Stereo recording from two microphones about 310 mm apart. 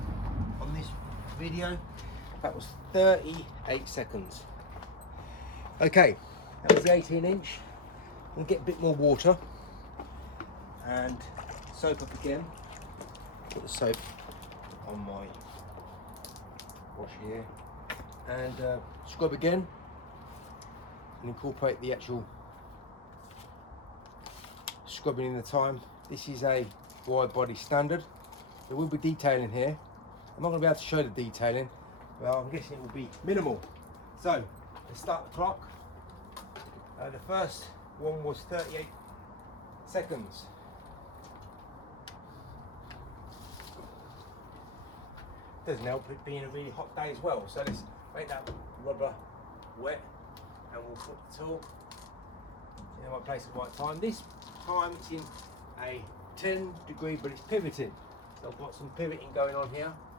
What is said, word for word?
on this video. That was thirty-eight seconds. Okay, that was the eighteen inch. We'll get a bit more water and soap up again. Put the soap on my wash here and uh, scrub again and incorporate the actual scrubbing in the time. This is a wide body standard. There will be detailing here. I'm not going to be able to show the detailing, but I'm guessing it will be minimal. So let's start the clock. Uh, the first one was thirty-eight seconds. Doesn't help it being a really hot day as well. So let's make that rubber wet and we'll put the tool in the right place at the right time. This time it's in a ten degree, but it's pivoting. So I've got some pivoting going on here.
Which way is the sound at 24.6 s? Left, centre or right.
Centre.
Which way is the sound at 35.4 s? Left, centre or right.
Centre.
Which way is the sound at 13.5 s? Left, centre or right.
Left.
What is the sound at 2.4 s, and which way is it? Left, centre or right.
Speech, centre.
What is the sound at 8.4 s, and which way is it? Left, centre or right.
Speech, left.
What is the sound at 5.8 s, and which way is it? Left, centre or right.
Speech, left.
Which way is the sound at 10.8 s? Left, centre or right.
Left.